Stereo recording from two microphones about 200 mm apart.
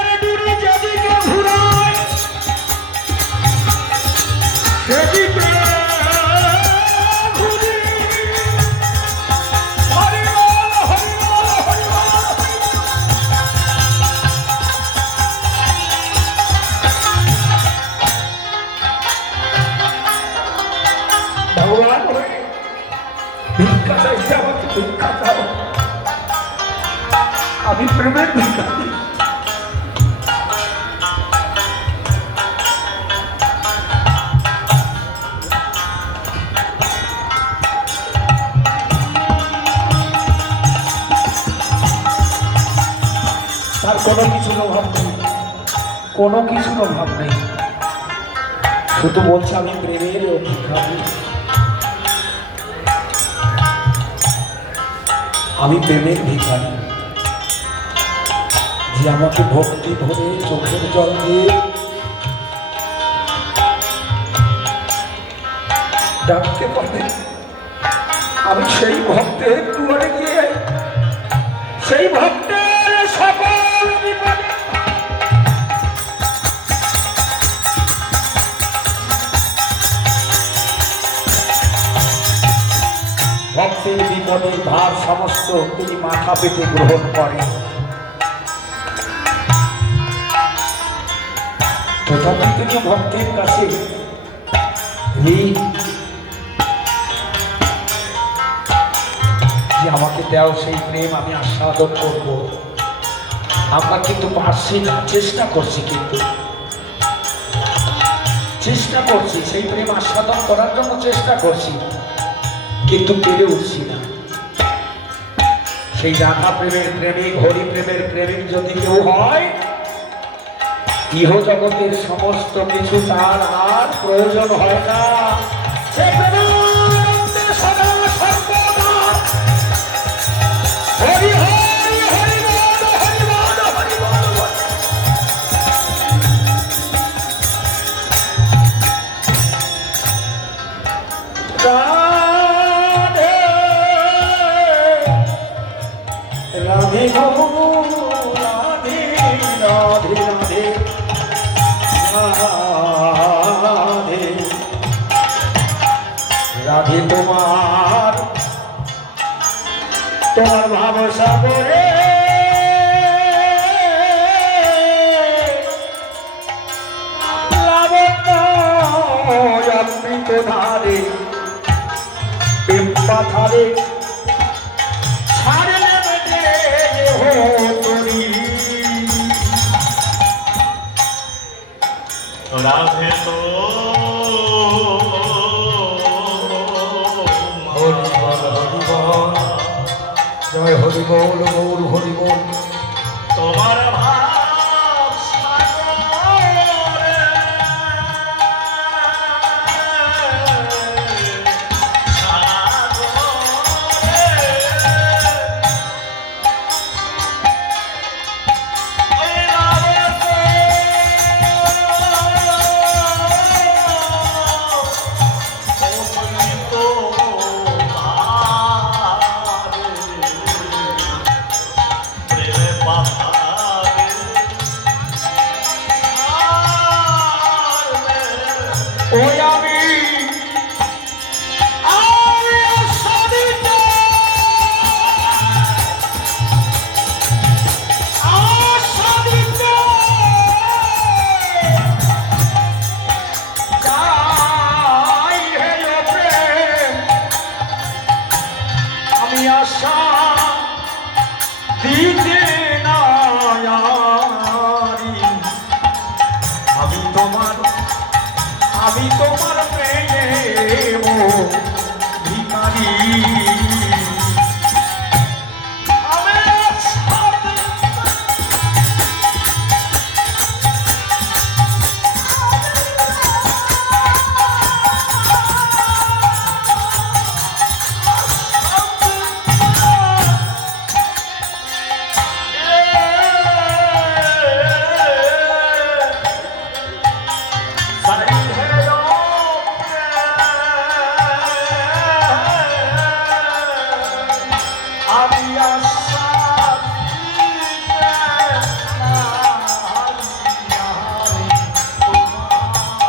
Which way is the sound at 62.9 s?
30° left (ahead or behind).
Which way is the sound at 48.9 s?
25° left (ahead or behind).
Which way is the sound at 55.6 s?
25° left (ahead or behind).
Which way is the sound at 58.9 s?
30° left (ahead or behind).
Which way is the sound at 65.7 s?
25° left (ahead or behind).